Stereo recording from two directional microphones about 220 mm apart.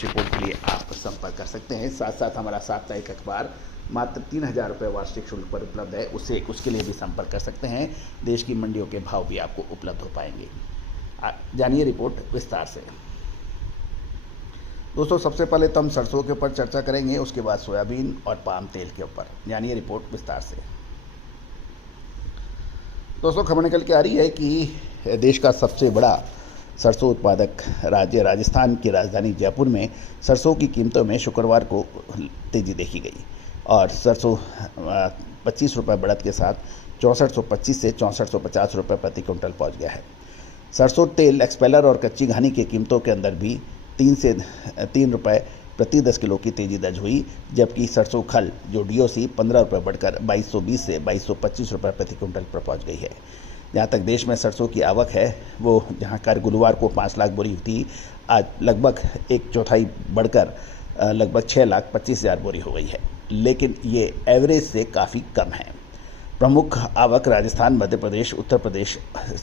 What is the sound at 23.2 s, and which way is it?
A man's voice, 30° left (ahead or behind).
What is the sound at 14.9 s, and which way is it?
Speech, 30° left (ahead or behind).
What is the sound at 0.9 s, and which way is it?
A man's voice, 20° left (ahead or behind).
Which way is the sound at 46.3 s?
30° left (ahead or behind).